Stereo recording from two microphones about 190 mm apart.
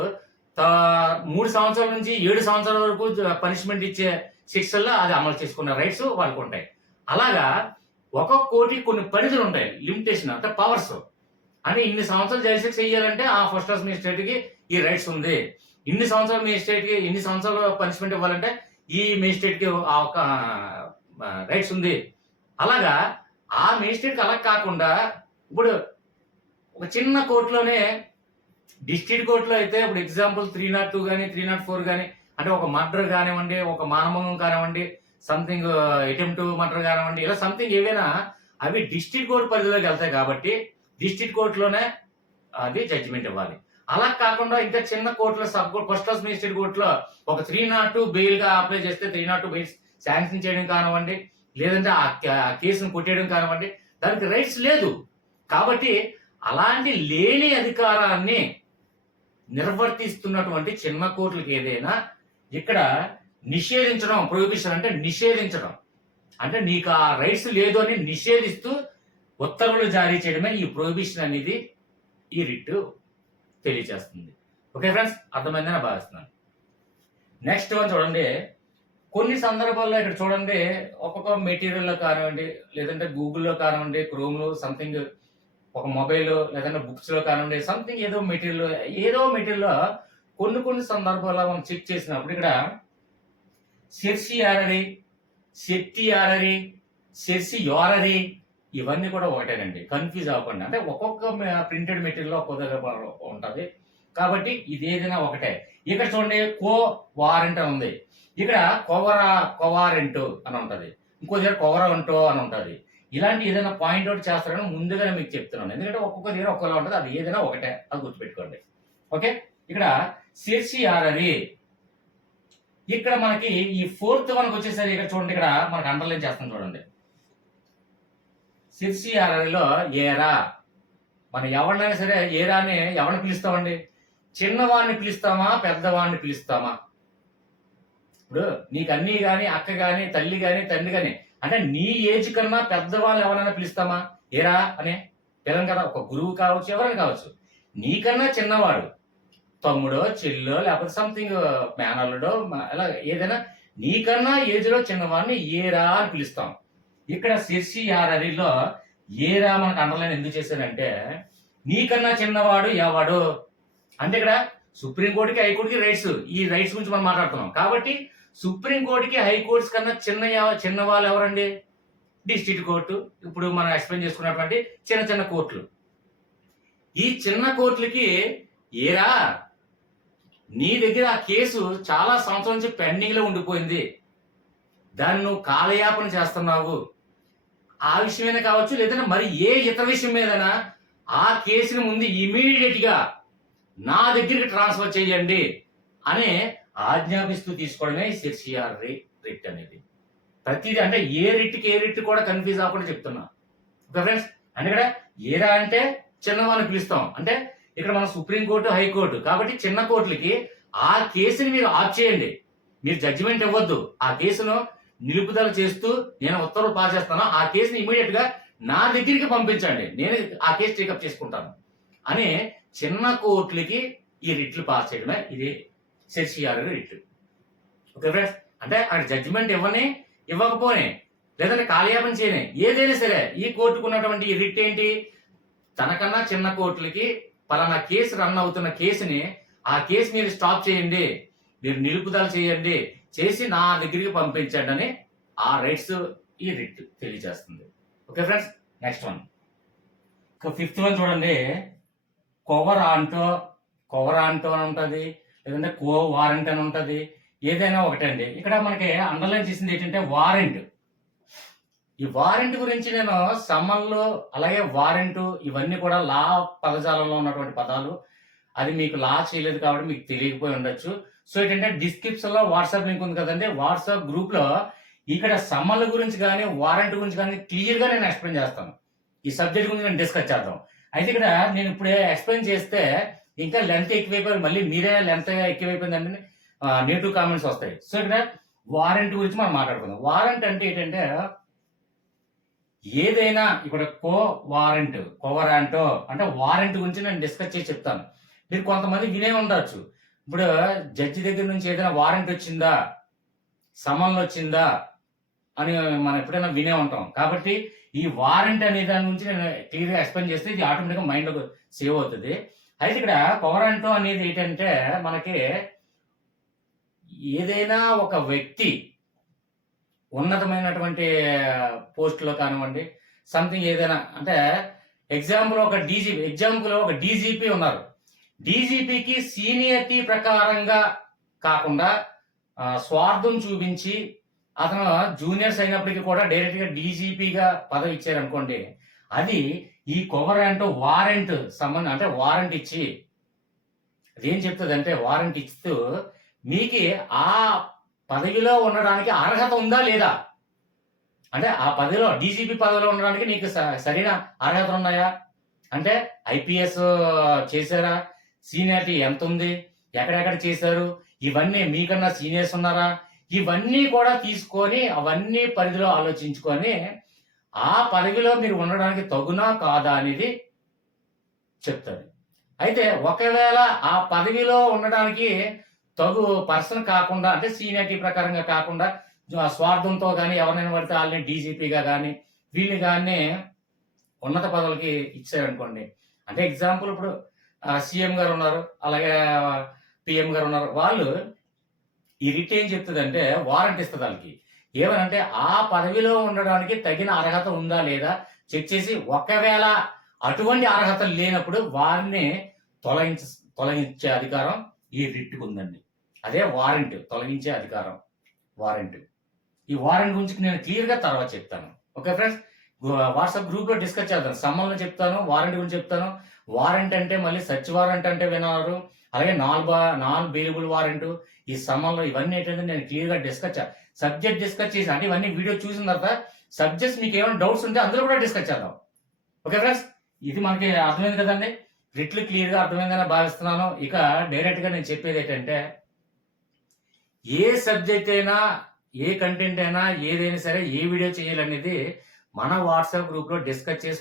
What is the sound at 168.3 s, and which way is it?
Speech, 10° left (ahead or behind).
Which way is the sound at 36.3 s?
15° left (ahead or behind).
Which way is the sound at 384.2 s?
20° left (ahead or behind).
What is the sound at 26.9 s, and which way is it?
A man's voice, 15° left (ahead or behind).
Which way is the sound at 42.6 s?
15° left (ahead or behind).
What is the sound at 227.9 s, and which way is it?
A man's voice, 15° left (ahead or behind).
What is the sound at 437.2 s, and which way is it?
Speech, 15° left (ahead or behind).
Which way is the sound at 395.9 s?
20° left (ahead or behind).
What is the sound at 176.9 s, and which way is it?
Speech, 20° left (ahead or behind).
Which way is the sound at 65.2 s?
20° left (ahead or behind).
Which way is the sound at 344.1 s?
20° left (ahead or behind).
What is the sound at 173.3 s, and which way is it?
Speech, 10° left (ahead or behind).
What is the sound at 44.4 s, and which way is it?
A man's voice, 15° left (ahead or behind).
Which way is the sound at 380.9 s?
20° left (ahead or behind).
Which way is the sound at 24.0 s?
20° left (ahead or behind).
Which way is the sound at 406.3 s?
20° left (ahead or behind).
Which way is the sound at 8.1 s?
15° left (ahead or behind).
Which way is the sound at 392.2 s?
20° left (ahead or behind).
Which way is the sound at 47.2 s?
20° left (ahead or behind).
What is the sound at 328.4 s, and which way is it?
Speech, 20° left (ahead or behind).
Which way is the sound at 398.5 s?
20° left (ahead or behind).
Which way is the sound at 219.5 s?
20° left (ahead or behind).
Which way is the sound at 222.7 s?
15° left (ahead or behind).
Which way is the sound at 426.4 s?
20° left (ahead or behind).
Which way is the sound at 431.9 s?
20° left (ahead or behind).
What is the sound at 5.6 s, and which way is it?
A man's voice, 15° left (ahead or behind).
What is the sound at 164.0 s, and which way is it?
Speech, 15° left (ahead or behind).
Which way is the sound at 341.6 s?
20° left (ahead or behind).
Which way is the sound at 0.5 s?
15° left (ahead or behind).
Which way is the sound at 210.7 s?
15° left (ahead or behind).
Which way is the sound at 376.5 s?
20° left (ahead or behind).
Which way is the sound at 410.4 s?
15° left (ahead or behind).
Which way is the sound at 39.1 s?
15° left (ahead or behind).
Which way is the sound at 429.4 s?
20° left (ahead or behind).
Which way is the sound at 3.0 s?
15° left (ahead or behind).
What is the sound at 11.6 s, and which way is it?
A man's voice, 15° left (ahead or behind).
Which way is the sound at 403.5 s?
20° left (ahead or behind).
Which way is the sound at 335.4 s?
20° left (ahead or behind).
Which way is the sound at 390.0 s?
20° left (ahead or behind).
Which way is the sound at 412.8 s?
20° left (ahead or behind).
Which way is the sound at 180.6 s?
25° left (ahead or behind).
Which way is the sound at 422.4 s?
15° left (ahead or behind).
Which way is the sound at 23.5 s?
15° left (ahead or behind).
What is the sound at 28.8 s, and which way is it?
A man's voice, 15° left (ahead or behind).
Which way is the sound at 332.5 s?
20° left (ahead or behind).